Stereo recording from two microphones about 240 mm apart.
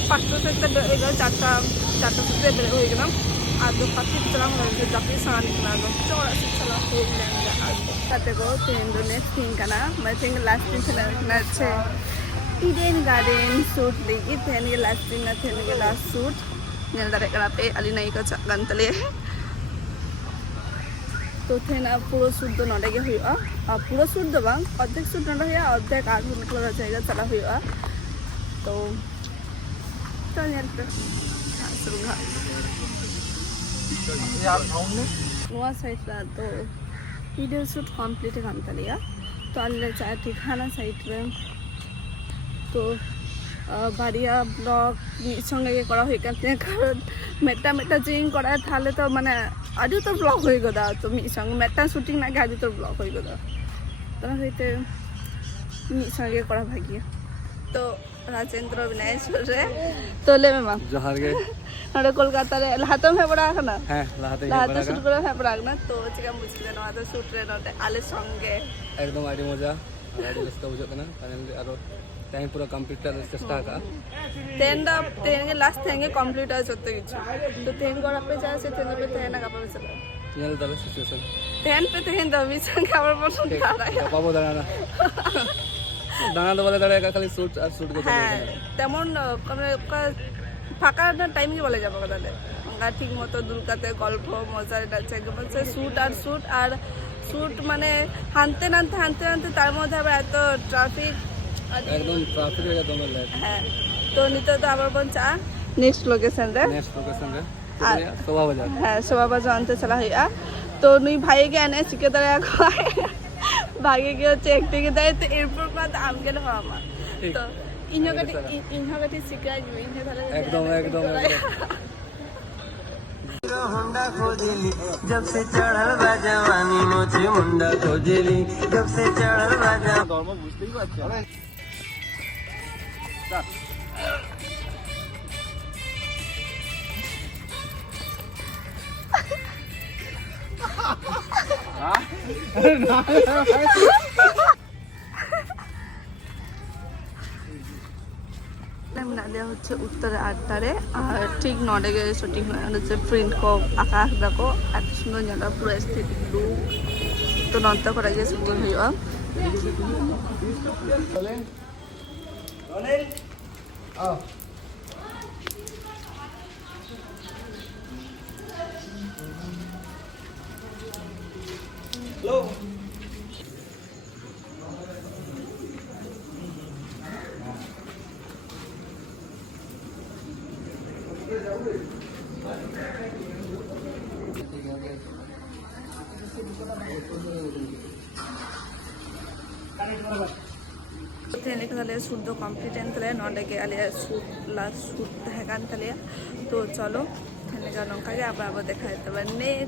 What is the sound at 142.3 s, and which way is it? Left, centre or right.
Speech, right.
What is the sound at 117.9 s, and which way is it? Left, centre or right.
Speech, centre.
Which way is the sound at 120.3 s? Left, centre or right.
Centre.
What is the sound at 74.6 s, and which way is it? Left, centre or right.
A woman's voice, centre.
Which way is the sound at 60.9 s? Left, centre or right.
Centre.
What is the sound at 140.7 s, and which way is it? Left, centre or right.
Music, centre.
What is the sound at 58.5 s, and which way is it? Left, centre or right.
Speech, centre.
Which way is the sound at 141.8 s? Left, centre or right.
Centre.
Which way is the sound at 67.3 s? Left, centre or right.
Centre.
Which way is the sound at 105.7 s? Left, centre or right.
Centre.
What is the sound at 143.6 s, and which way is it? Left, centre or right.
Speech, centre.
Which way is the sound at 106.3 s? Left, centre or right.
Centre.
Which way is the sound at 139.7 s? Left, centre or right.
Right.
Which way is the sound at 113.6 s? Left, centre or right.
Centre.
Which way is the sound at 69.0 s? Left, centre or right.
Left.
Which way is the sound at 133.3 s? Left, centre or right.
Centre.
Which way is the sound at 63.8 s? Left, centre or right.
Centre.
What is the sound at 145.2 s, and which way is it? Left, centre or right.
Music, centre.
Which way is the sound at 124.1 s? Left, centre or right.
Centre.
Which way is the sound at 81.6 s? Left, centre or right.
Centre.